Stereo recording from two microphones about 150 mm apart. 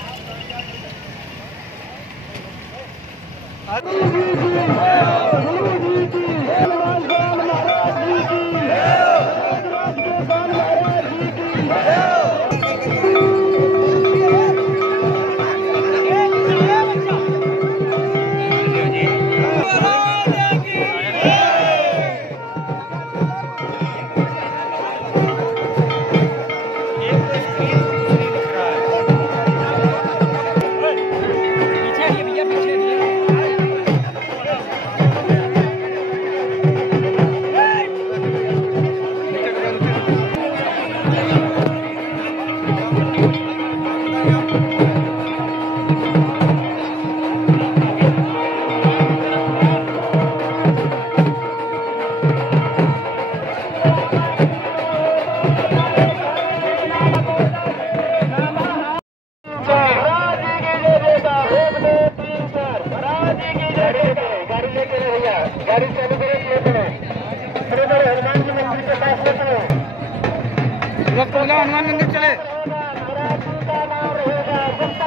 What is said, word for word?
गाड़ी चालू करें, हनुमान जी मंदिर के पास हनुमान मंदिर चले।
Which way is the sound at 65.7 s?
90° right.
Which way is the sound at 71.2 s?
30° right (ahead or behind).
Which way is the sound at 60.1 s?
10° left (ahead or behind).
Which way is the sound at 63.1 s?
55° right (ahead or behind).